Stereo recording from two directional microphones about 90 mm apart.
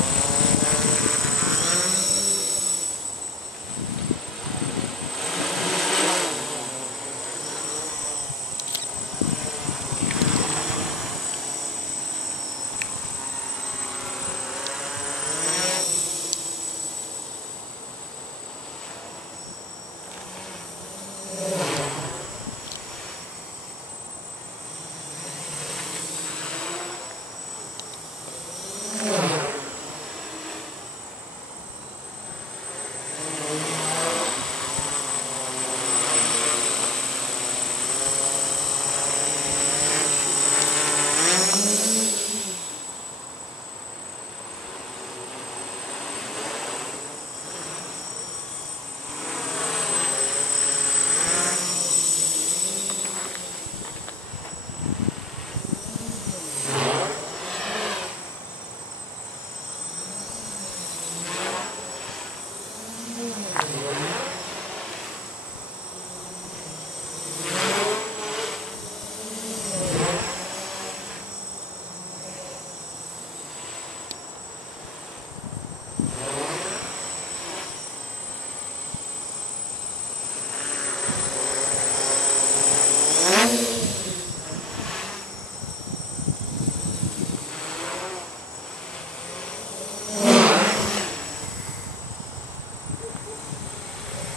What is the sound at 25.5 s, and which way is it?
Vehicle, centre (ahead or behind).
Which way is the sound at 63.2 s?
15° right (ahead or behind).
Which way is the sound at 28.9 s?
10° right (ahead or behind).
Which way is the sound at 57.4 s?
Centre (ahead or behind).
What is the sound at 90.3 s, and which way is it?
Insect, 15° right (ahead or behind).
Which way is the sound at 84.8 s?
5° left (ahead or behind).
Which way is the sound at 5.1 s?
Centre (ahead or behind).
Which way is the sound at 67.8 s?
20° left (ahead or behind).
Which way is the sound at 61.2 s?
10° left (ahead or behind).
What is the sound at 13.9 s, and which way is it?
Vehicle, centre (ahead or behind).